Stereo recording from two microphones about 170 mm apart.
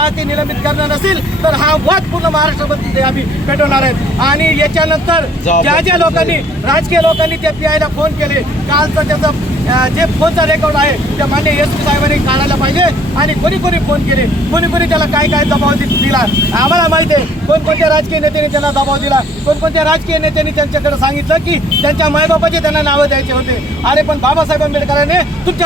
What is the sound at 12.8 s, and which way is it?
Vehicle, 25° right (ahead or behind).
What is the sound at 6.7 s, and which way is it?
Speech, 25° right (ahead or behind).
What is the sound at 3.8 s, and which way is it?
Speech, 25° right (ahead or behind).